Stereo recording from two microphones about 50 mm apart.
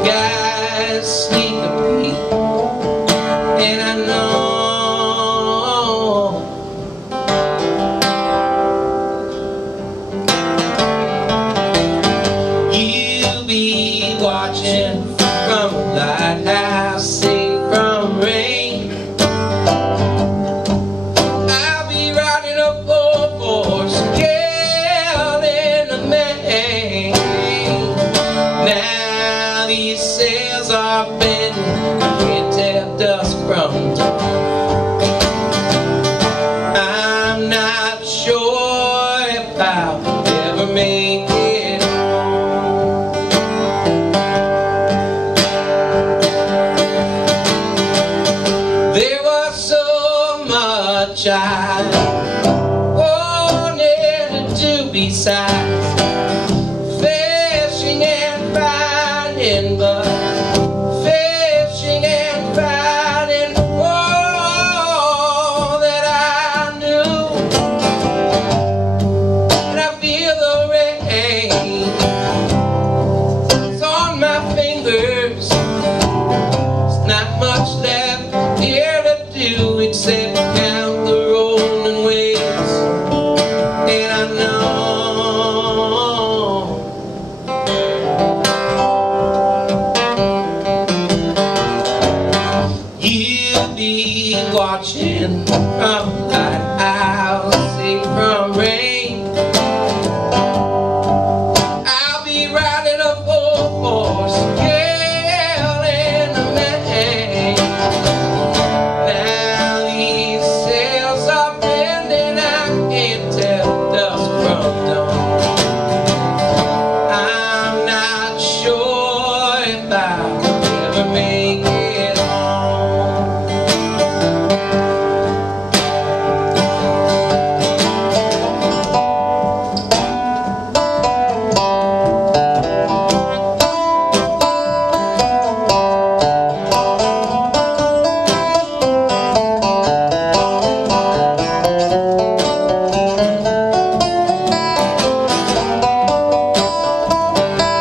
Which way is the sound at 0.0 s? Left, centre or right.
Right.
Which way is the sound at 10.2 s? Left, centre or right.
Right.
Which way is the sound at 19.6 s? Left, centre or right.
Centre.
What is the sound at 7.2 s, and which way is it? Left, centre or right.
Music, right.